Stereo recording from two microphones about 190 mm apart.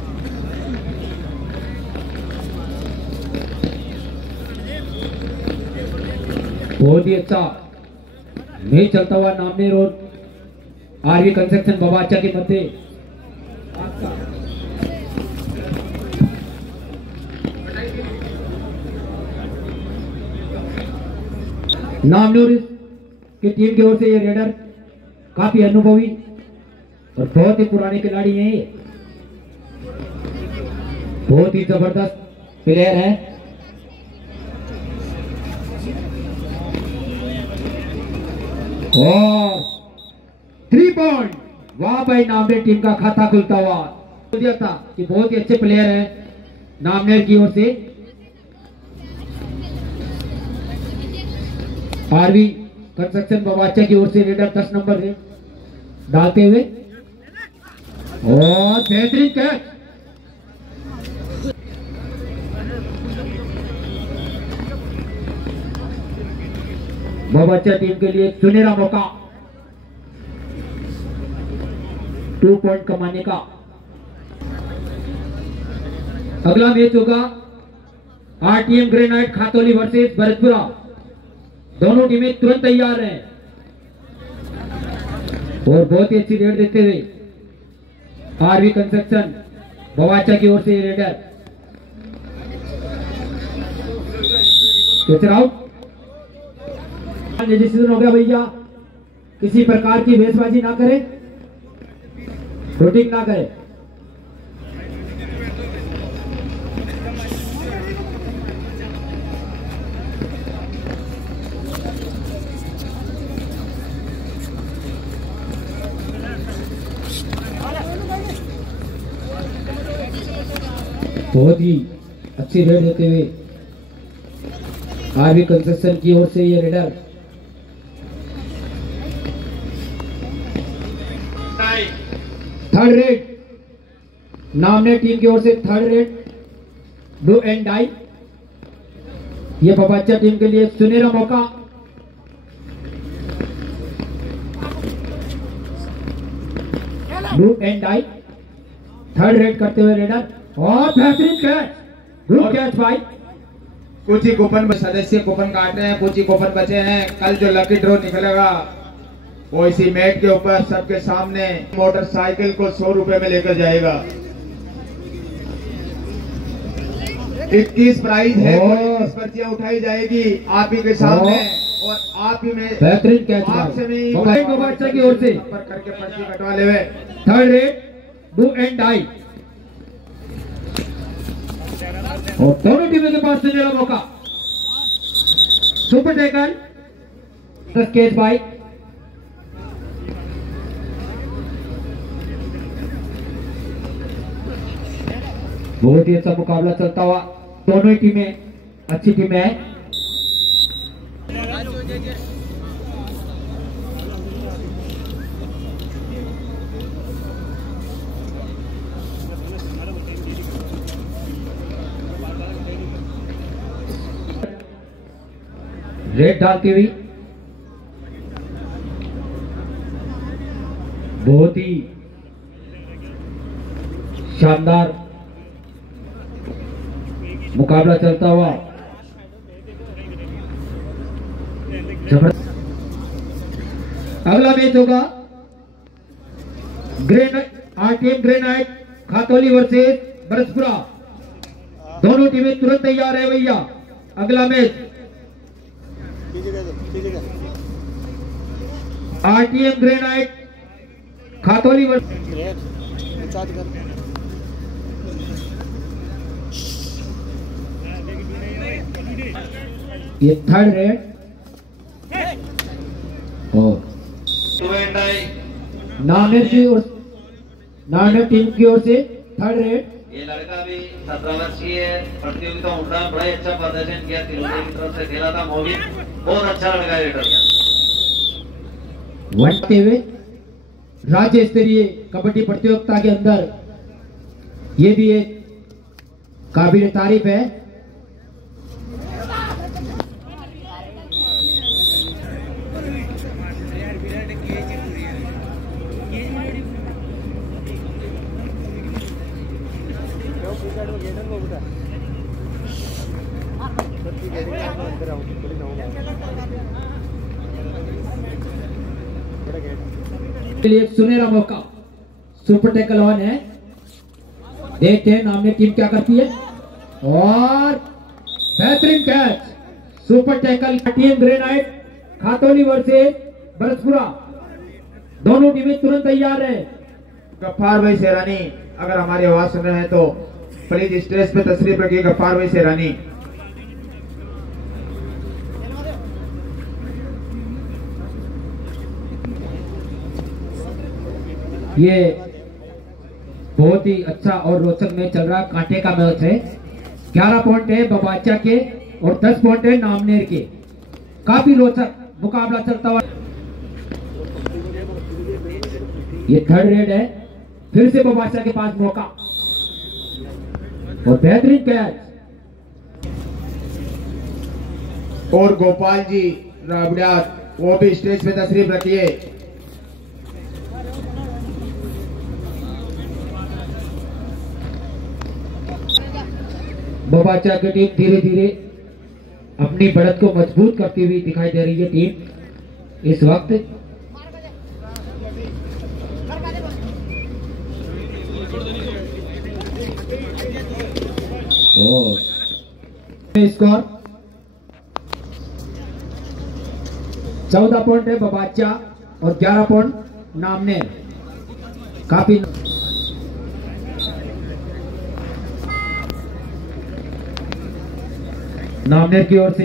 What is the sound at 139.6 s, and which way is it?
A man's voice, 55° right (ahead or behind).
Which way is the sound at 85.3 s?
70° right (ahead or behind).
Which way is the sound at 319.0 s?
60° right (ahead or behind).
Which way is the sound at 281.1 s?
70° right (ahead or behind).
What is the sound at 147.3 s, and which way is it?
Speech, 65° right (ahead or behind).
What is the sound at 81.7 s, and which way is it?
A man's voice, 70° right (ahead or behind).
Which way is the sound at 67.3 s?
60° right (ahead or behind).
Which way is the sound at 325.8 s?
55° right (ahead or behind).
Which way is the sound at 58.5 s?
65° right (ahead or behind).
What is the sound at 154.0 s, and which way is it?
A man's voice, 70° right (ahead or behind).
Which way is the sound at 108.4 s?
55° right (ahead or behind).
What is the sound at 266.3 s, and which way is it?
Speech, 55° right (ahead or behind).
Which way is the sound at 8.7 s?
60° right (ahead or behind).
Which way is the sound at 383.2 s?
55° right (ahead or behind).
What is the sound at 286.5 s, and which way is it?
A man's voice, 70° right (ahead or behind).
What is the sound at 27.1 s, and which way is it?
A man's voice, 65° right (ahead or behind).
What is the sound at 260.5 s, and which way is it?
Speech, 65° right (ahead or behind).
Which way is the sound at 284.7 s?
70° right (ahead or behind).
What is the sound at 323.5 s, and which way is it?
A man's voice, 55° right (ahead or behind).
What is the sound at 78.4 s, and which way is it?
A man's voice, 70° right (ahead or behind).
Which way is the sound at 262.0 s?
40° right (ahead or behind).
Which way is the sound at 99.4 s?
60° right (ahead or behind).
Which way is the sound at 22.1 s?
55° right (ahead or behind).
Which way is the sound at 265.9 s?
60° right (ahead or behind).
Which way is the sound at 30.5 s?
80° right.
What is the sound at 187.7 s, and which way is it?
A man's voice, 45° right (ahead or behind).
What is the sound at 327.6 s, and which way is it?
Speech, 80° right.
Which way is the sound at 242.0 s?
70° right (ahead or behind).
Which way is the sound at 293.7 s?
75° right (ahead or behind).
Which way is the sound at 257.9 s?
70° right (ahead or behind).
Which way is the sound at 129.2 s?
60° right (ahead or behind).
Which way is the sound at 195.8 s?
45° right (ahead or behind).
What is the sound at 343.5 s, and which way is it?
Speech, 65° right (ahead or behind).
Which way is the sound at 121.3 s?
55° right (ahead or behind).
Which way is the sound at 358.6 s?
60° right (ahead or behind).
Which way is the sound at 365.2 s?
60° right (ahead or behind).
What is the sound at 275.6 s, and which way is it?
A man's voice, 75° right (ahead or behind).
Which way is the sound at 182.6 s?
55° right (ahead or behind).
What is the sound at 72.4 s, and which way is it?
Speech, 65° right (ahead or behind).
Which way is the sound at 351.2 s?
65° right (ahead or behind).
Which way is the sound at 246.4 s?
20° left (ahead or behind).